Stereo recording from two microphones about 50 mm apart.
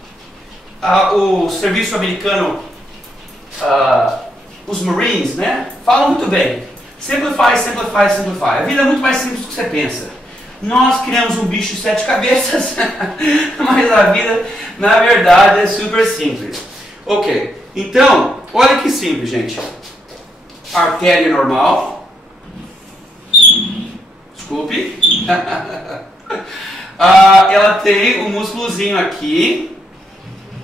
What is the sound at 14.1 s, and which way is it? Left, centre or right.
A man's voice, centre.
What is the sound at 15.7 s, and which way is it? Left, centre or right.
A man's voice, centre.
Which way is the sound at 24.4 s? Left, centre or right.
Centre.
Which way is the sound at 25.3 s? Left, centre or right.
Centre.